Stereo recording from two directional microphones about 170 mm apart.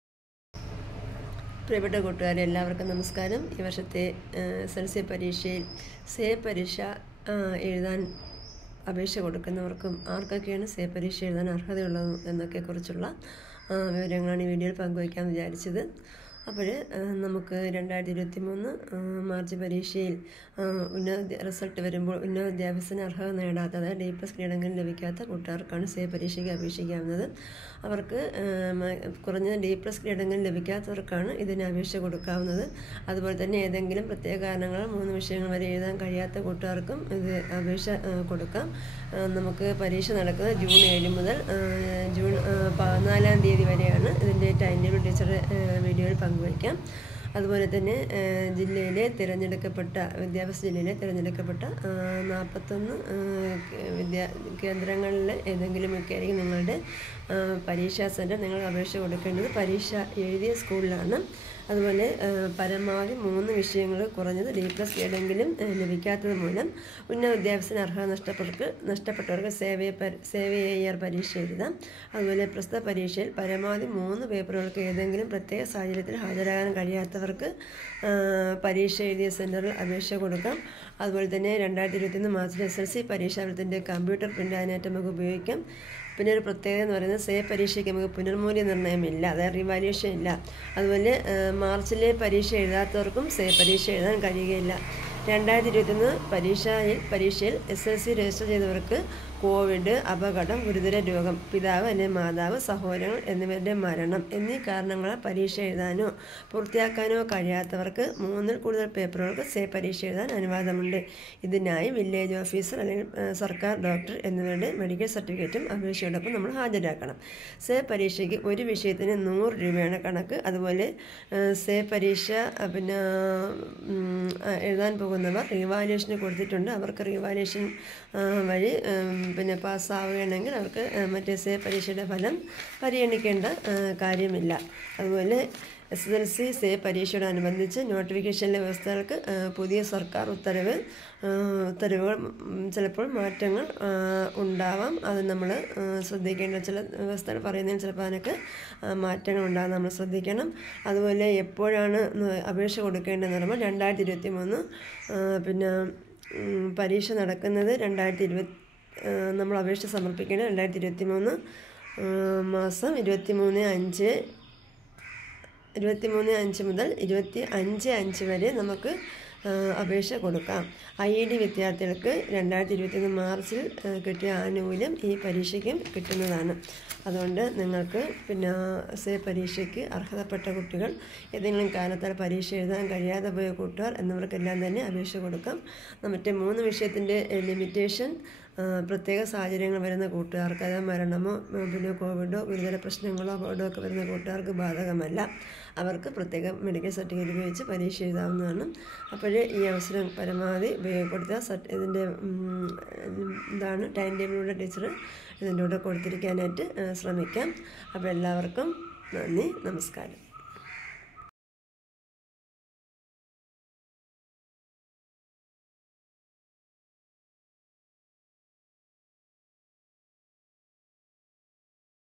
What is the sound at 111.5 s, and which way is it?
Speech, 5° right (ahead or behind).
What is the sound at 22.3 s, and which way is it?
Speech, 5° right (ahead or behind).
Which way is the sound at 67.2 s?
10° right (ahead or behind).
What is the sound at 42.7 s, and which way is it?
Speech, 5° right (ahead or behind).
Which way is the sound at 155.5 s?
5° right (ahead or behind).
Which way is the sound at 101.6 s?
5° right (ahead or behind).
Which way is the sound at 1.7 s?
5° right (ahead or behind).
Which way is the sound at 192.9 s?
Centre (ahead or behind).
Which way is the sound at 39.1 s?
5° right (ahead or behind).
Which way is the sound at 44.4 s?
5° right (ahead or behind).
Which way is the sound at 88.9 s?
5° right (ahead or behind).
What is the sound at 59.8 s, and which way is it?
Speech, 5° right (ahead or behind).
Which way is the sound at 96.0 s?
5° right (ahead or behind).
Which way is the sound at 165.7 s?
5° right (ahead or behind).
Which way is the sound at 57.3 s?
10° right (ahead or behind).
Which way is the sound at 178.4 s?
5° right (ahead or behind).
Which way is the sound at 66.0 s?
10° right (ahead or behind).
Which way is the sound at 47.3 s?
5° right (ahead or behind).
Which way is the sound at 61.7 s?
20° right (ahead or behind).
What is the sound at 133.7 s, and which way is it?
Speech, 5° right (ahead or behind).